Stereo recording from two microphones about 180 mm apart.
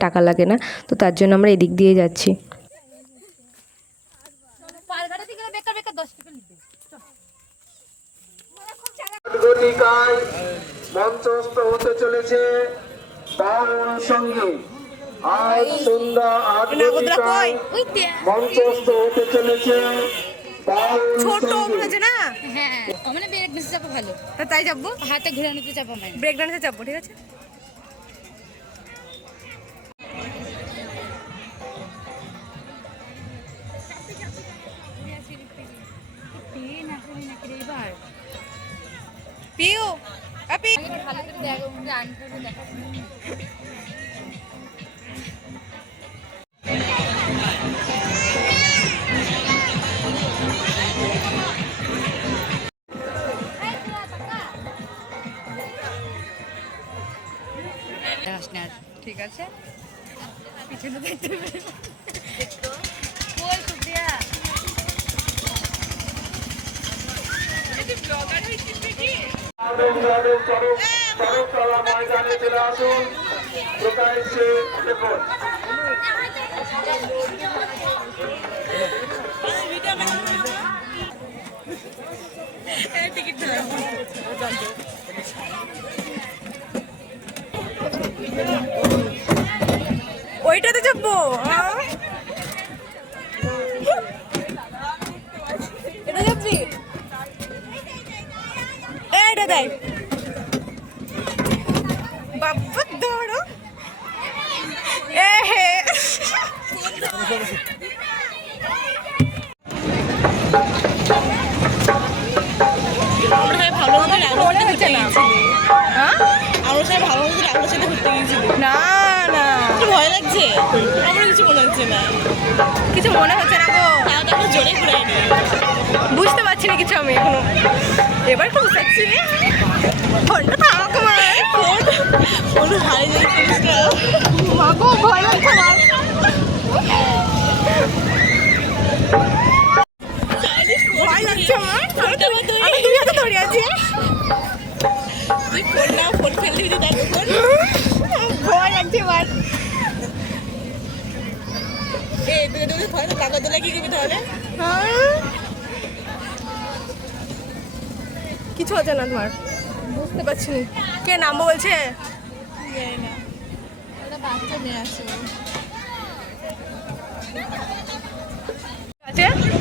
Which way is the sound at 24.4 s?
15° left (ahead or behind).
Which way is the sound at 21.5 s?
20° left (ahead or behind).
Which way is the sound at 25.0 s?
55° left (ahead or behind).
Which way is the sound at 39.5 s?
Centre (ahead or behind).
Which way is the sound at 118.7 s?
Centre (ahead or behind).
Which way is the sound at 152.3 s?
60° left (ahead or behind).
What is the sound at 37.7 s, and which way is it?
Music, 65° left (ahead or behind).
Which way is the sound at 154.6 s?
20° left (ahead or behind).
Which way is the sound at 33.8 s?
65° left (ahead or behind).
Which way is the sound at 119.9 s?
30° left (ahead or behind).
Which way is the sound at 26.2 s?
10° left (ahead or behind).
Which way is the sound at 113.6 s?
30° left (ahead or behind).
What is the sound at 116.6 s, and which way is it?
Chatter, 40° left (ahead or behind).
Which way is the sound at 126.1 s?
5° left (ahead or behind).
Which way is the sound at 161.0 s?
10° left (ahead or behind).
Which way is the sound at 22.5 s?
65° left (ahead or behind).